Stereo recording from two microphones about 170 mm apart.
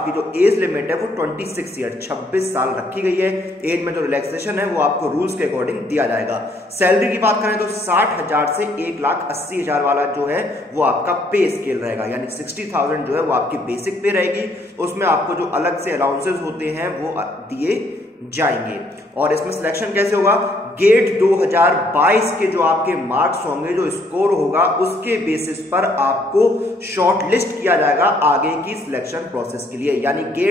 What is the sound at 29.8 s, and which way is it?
A man's voice, 10° right (ahead or behind).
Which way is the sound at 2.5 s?
10° right (ahead or behind).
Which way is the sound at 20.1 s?
15° right (ahead or behind).